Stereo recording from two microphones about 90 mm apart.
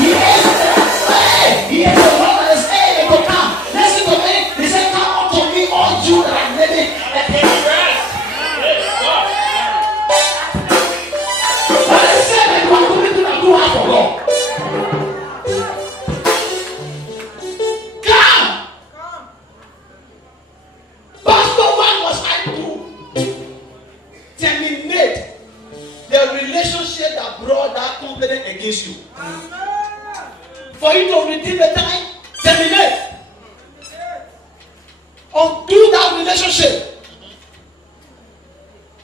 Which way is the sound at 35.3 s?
Centre (ahead or behind).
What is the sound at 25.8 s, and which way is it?
Music, 60° left (ahead or behind).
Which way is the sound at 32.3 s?
10° left (ahead or behind).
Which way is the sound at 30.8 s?
20° left (ahead or behind).